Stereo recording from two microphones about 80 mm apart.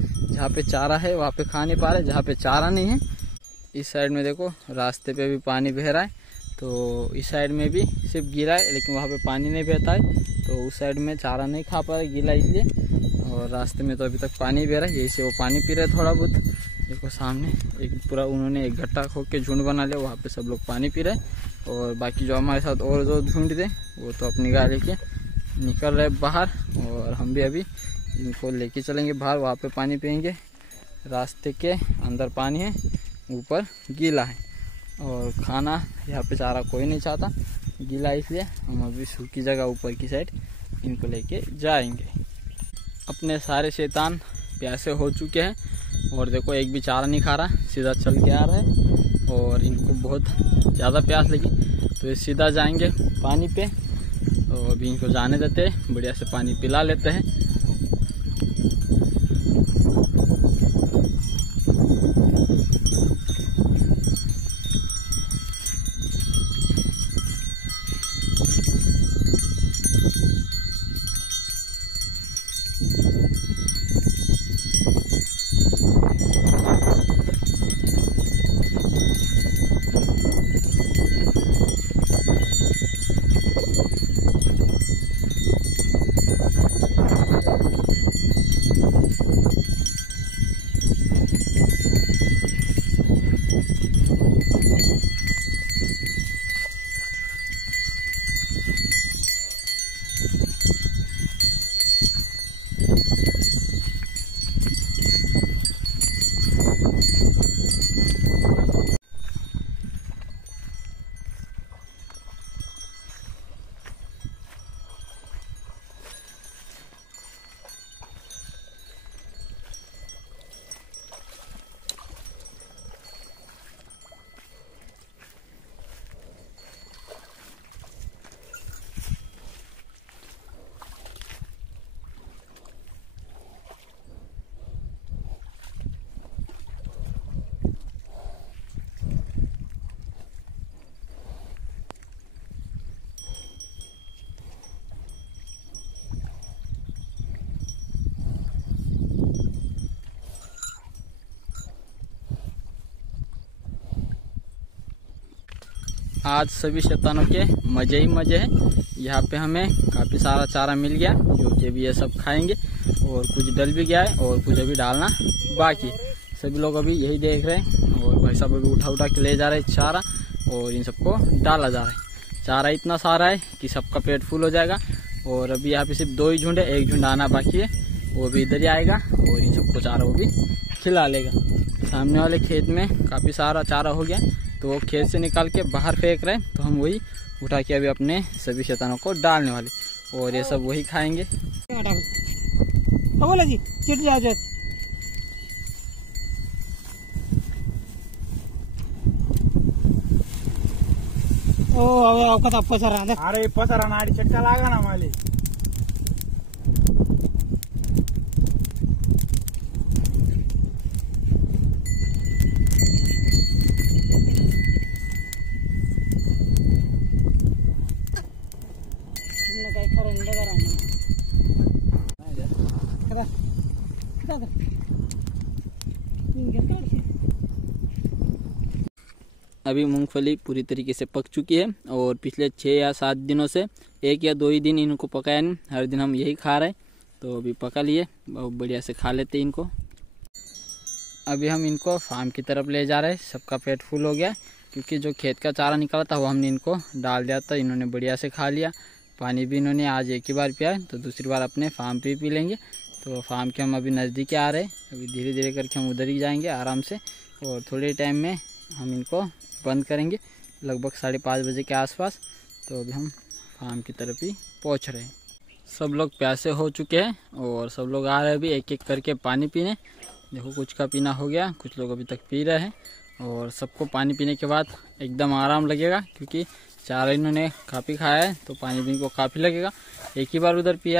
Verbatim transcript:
जहाँ पे चारा है वहाँ पे खा नहीं पा रहे, जहाँ पे चारा नहीं है। इस साइड में देखो रास्ते पे भी पानी बह रहा है, तो इस साइड में भी सिर्फ गीला है लेकिन वहाँ पे पानी नहीं बहता है, तो उस साइड में चारा नहीं खा पा रहे गीला इसलिए। और रास्ते में तो अभी तक पानी बह रहा है, यही से वो पानी पी रहे थोड़ा बहुत। देखो सामने एक पूरा उन्होंने एक गट्टा खो के झुंड बना लिया, वहाँ पे सब लोग पानी पी रहे हैं। और बाकी जो हमारे साथ और जो झुंड थे वो तो अपनी गाय लेके निकल रहे बाहर, और हम भी अभी इनको लेके चलेंगे बाहर, वहाँ पे पानी पियेंगे। रास्ते के अंदर पानी है, ऊपर गीला है, और खाना यहाँ पे चारा कोई नहीं चाहता गीला, इसलिए हम अभी सूखी जगह ऊपर की साइड इनको लेके जाएंगे। अपने सारे शैतान प्यासे हो चुके हैं, और देखो एक भी चारा नहीं खा रहा, सीधा चल के आ रहा है, और इनको बहुत ज़्यादा प्यास लगी तो ये सीधा जाएंगे पानी पे। और अभी इनको जाने देते हैं, बढ़िया से पानी पिला लेते हैं। आज सभी शैतानों के मज़े ही मज़े हैं। यहाँ पे हमें काफ़ी सारा चारा मिल गया जो कि अभी ये सब खाएंगे, और कुछ डल भी गया है और कुछ अभी डालना बाकी। सभी लोग अभी यही देख रहे हैं, और भाई साहब अभी उठा उठा के ले जा रहे हैं चारा, और इन सबको डाला जा रहा है। चारा इतना सारा है कि सबका पेट फुल हो जाएगा। और अभी यहाँ पे सिर्फ दो ही झुंड है, एक झुंड आना बाकी है, वो भी इधर ही आएगा और इन सबको चारा वो भी खिला लेगा। सामने वाले खेत में काफ़ी सारा चारा हो गया, तो वो खेत से निकाल के बाहर फेंक रहे हैं, तो हम वही उठा के अभी अपने सभी शैतानों को डालने वाले, और ये सब वही खाएंगे। बोला जी चिट जाओ जाओ। ओ अवकत पसरा अरे पसरा नाड़ी चट्टा लागा ना माली। अभी मूंगफली पूरी तरीके से पक चुकी है, और पिछले छः या सात दिनों से एक या दो ही दिन इनको पकाया नहीं, हर दिन हम यही खा रहे हैं। तो अभी पका लिए, बहुत बढ़िया से खा लेते हैं इनको। अभी हम इनको फार्म की तरफ ले जा रहे हैं, सबका पेट फुल हो गया, क्योंकि जो खेत का चारा निकला था वो हमने इनको डाल दिया था, इन्होंने बढ़िया से खा लिया। पानी भी इन्होंने आज एक ही बार पिया है, तो दूसरी बार अपने फार्म पे पी लेंगे। तो फार्म के हम अभी नज़दीक आ रहे हैं, अभी धीरे धीरे करके हम उधर ही जाएंगे आराम से, और थोड़े टाइम में हम इनको बंद करेंगे, लगभग साढ़े पाँच बजे के आसपास। तो अभी हम फार्म की तरफ ही पहुंच रहे हैं। सब लोग प्यासे हो चुके हैं, और सब लोग आ रहे हैं अभी एक एक करके पानी पीने। देखो कुछ का पीना हो गया, कुछ लोग अभी तक पी रहे हैं, और सबको पानी पीने के बाद एकदम आराम लगेगा, क्योंकि चारा इन्होंने काफ़ी खाया है, तो पानी भी इनको काफ़ी लगेगा। एक ही बार उधर पिया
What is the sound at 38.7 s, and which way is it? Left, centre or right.
Speech, left.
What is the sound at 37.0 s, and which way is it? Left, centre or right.
Speech, left.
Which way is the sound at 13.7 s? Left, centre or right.
Centre.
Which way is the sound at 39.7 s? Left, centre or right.
Centre.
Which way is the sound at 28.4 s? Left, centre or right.
Left.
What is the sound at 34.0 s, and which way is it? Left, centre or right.
Speech, left.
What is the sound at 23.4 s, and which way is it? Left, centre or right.
Speech, left.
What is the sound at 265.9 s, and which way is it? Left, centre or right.
Speech, centre.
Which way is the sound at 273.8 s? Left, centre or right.
Centre.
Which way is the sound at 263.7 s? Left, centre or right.
Centre.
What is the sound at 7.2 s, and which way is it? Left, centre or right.
Speech, centre.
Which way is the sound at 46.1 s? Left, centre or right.
Centre.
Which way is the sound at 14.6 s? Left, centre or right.
Left.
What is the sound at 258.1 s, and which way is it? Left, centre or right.
Wind chime, centre.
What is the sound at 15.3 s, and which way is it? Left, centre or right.
Speech, centre.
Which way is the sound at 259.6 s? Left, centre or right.
Centre.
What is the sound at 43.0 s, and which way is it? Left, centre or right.
Speech, centre.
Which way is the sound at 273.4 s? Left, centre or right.
Left.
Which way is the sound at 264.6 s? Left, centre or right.
Centre.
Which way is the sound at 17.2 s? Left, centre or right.
Centre.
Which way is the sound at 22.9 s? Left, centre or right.
Left.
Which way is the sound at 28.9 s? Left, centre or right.
Left.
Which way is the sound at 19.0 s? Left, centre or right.
Left.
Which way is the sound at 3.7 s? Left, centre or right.
Centre.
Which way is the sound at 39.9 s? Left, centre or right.
Left.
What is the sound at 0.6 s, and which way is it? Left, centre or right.
Speech, left.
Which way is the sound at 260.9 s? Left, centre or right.
Centre.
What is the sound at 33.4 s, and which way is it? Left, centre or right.
Speech, centre.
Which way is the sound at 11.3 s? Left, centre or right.
Left.